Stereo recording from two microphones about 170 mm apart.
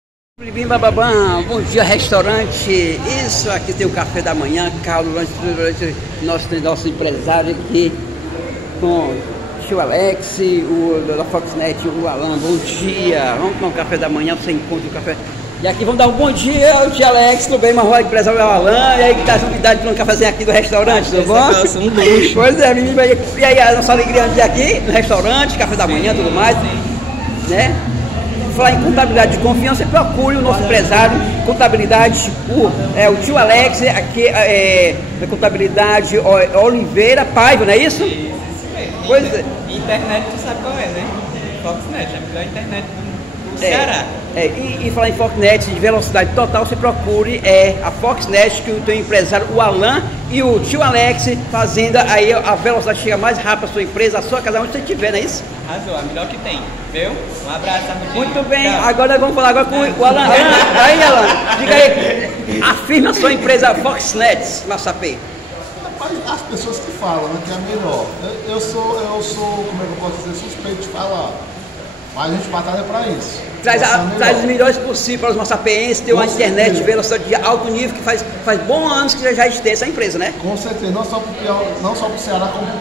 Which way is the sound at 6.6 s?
30° left (ahead or behind).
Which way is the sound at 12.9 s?
25° left (ahead or behind).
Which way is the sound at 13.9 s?
15° left (ahead or behind).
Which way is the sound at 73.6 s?
10° left (ahead or behind).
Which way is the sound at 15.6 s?
30° left (ahead or behind).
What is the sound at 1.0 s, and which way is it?
Speech, 20° left (ahead or behind).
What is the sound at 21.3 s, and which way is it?
Speech, 25° left (ahead or behind).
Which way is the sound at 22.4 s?
10° left (ahead or behind).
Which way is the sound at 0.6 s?
10° left (ahead or behind).